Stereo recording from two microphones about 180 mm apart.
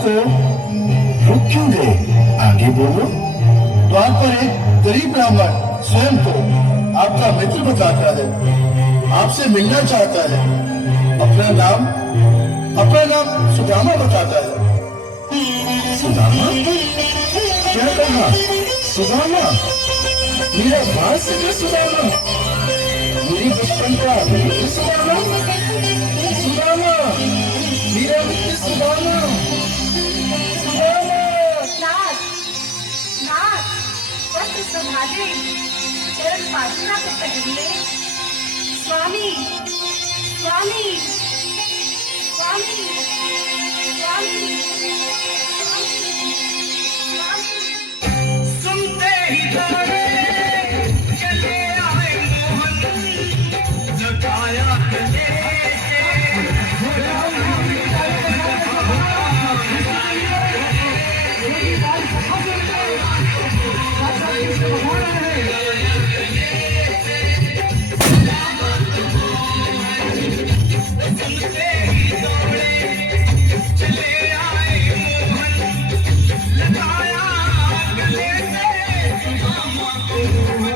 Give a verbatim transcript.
तो क्यों गए? आगे बोलो। द्वार पर एक गरीब ब्राह्मण स्वयं को आपका मित्र बताता है, आपसे मिलना चाहता है। अपना नाम अपना नाम सुदामा बताता है। सुदामा? क्या कहा? सुदामा? मेरा भास का सुदामा? मेरी बचपन का मित्र सुदामा? सुदामा, मेरा मित्र सुदामा। सुदामा। नाथ, नाथ, वस्त्र संभाले, चरण पादुका को पहले। स्वामी, स्वामी, स्वामी, स्वामी, सुनते ही धारे चले आए मोहन, जगाया गले से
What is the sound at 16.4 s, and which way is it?
Music, 45° right (ahead or behind).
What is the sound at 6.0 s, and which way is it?
Music, 40° right (ahead or behind).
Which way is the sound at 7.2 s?
45° right (ahead or behind).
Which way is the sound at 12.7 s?
45° right (ahead or behind).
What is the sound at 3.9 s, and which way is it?
A man's voice, 45° right (ahead or behind).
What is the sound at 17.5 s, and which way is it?
A man's voice, 40° right (ahead or behind).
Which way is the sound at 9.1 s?
45° right (ahead or behind).